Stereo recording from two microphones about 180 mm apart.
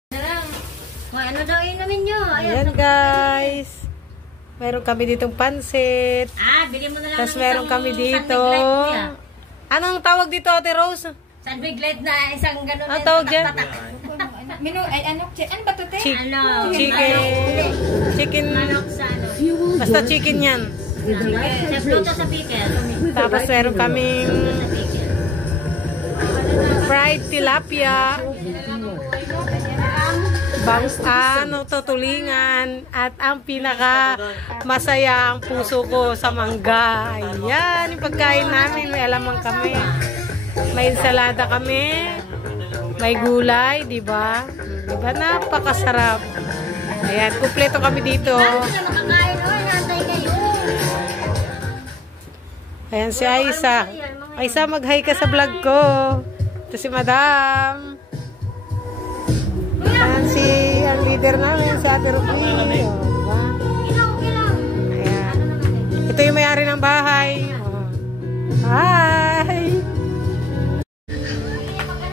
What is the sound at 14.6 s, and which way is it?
A woman's voice, 45° right (ahead or behind).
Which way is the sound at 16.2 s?
65° right (ahead or behind).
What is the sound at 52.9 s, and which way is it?
A woman's voice, 10° right (ahead or behind).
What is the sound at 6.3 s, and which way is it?
A woman's voice, 50° right (ahead or behind).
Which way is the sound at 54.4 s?
10° right (ahead or behind).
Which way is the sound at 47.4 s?
5° left (ahead or behind).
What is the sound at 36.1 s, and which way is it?
Speech, 5° left (ahead or behind).